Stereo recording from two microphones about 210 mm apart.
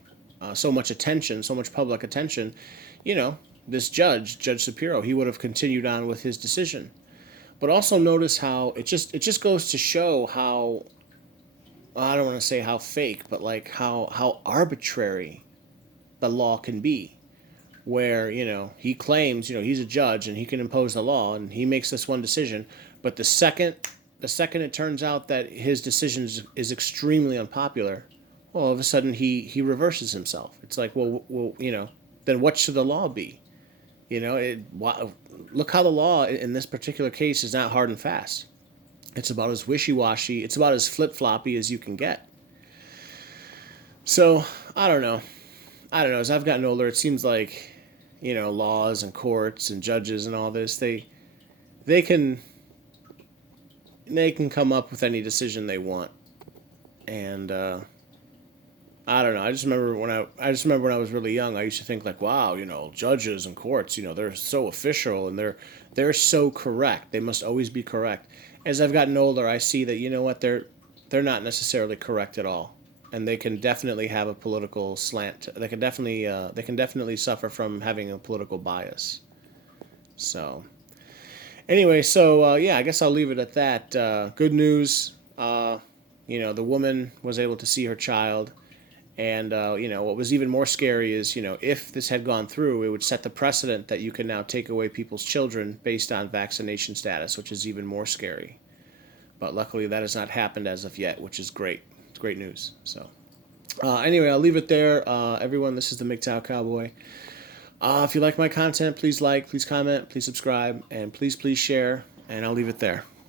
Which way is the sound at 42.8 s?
45° right (ahead or behind).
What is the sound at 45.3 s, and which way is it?
Speech, 45° right (ahead or behind).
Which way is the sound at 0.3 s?
45° right (ahead or behind).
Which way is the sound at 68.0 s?
45° right (ahead or behind).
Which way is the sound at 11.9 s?
45° right (ahead or behind).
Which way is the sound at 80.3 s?
45° right (ahead or behind).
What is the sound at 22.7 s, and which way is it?
Speech, 50° right (ahead or behind).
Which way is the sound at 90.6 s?
45° right (ahead or behind).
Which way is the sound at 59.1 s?
45° right (ahead or behind).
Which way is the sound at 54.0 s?
45° right (ahead or behind).